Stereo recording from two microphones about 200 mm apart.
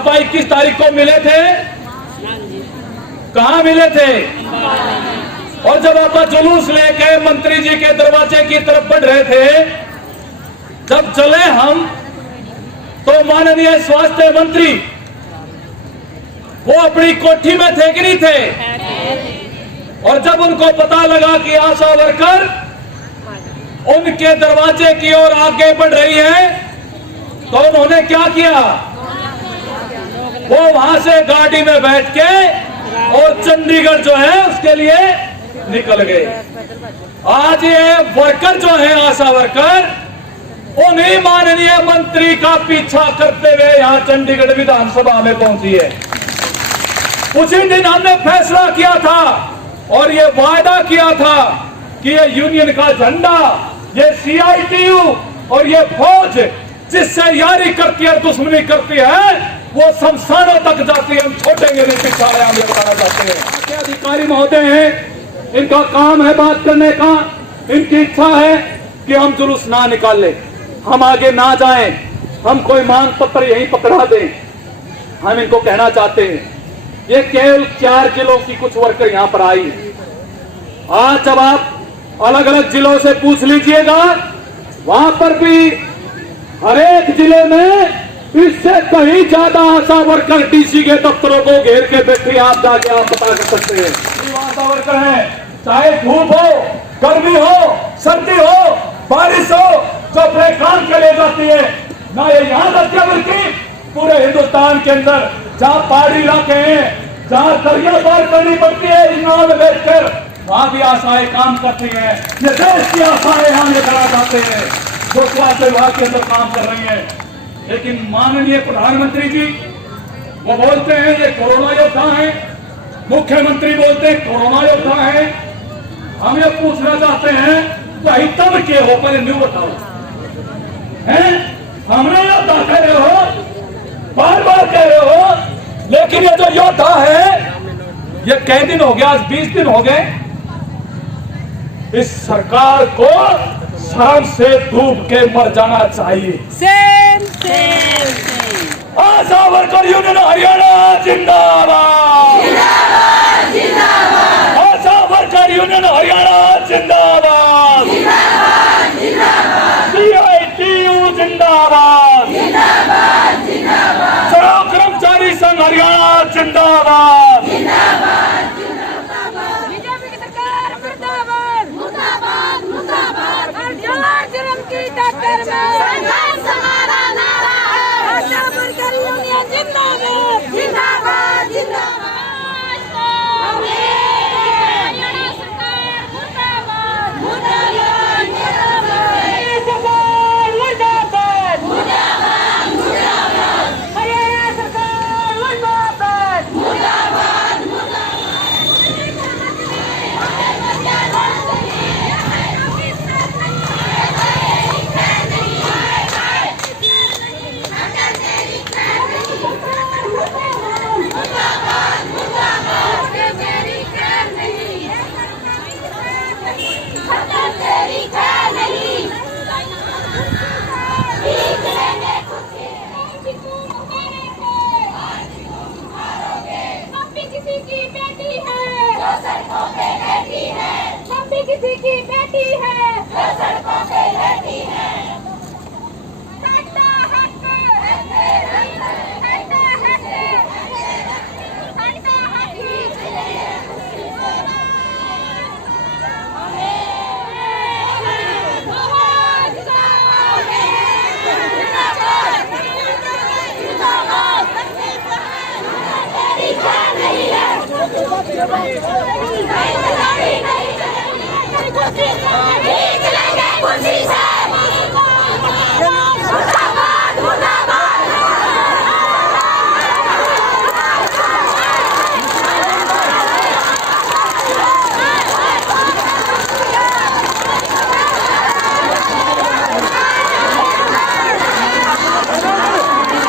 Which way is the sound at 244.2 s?
60° right (ahead or behind).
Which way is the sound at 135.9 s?
25° right (ahead or behind).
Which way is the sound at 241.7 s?
60° right (ahead or behind).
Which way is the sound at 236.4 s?
55° right (ahead or behind).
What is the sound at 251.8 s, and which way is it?
Crowd, centre (ahead or behind).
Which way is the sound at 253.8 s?
20° right (ahead or behind).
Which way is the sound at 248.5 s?
30° right (ahead or behind).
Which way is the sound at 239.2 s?
60° right (ahead or behind).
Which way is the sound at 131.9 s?
55° right (ahead or behind).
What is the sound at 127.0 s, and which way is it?
A man's voice, 50° right (ahead or behind).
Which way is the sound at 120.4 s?
50° right (ahead or behind).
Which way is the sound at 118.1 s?
45° right (ahead or behind).